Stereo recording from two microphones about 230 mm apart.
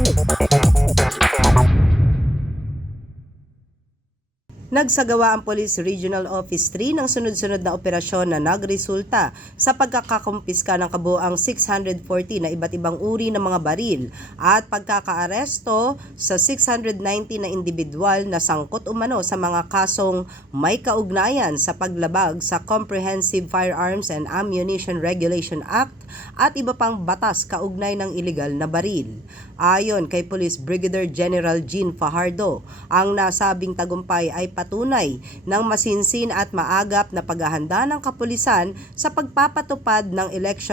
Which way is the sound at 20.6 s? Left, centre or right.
Centre.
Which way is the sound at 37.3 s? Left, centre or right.
Centre.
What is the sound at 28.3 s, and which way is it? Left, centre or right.
Speech, centre.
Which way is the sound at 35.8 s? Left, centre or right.
Left.